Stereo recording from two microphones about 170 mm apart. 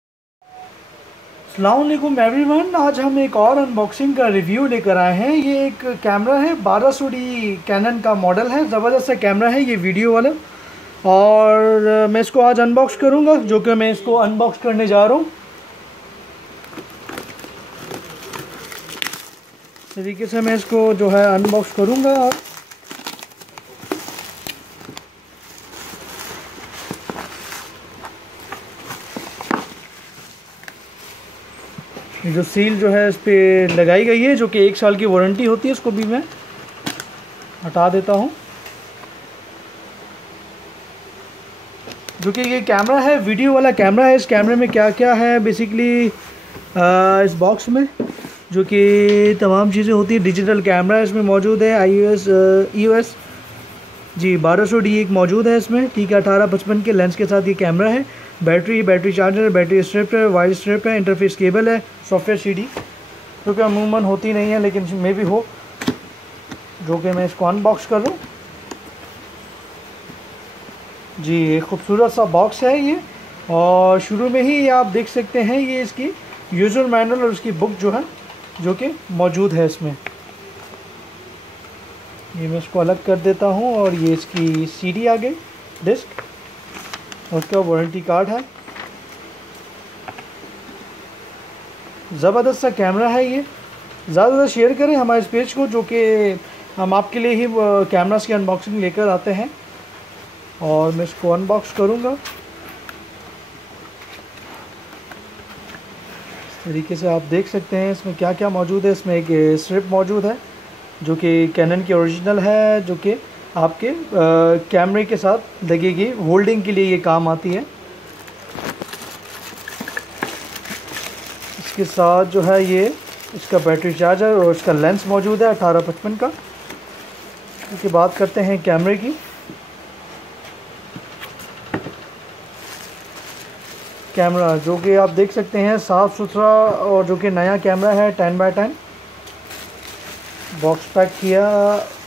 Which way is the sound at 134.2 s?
5° right (ahead or behind).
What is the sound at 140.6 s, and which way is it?
Speech, centre (ahead or behind).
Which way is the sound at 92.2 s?
5° left (ahead or behind).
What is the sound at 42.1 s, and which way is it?
Speech, centre (ahead or behind).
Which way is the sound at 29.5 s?
10° right (ahead or behind).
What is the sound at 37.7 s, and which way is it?
Speech, 5° left (ahead or behind).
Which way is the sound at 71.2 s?
5° left (ahead or behind).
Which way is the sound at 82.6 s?
5° left (ahead or behind).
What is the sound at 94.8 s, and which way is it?
Speech, 10° left (ahead or behind).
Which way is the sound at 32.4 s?
15° left (ahead or behind).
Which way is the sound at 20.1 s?
Centre (ahead or behind).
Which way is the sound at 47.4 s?
25° right (ahead or behind).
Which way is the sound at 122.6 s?
5° left (ahead or behind).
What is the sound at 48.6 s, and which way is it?
Speech, centre (ahead or behind).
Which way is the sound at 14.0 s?
25° left (ahead or behind).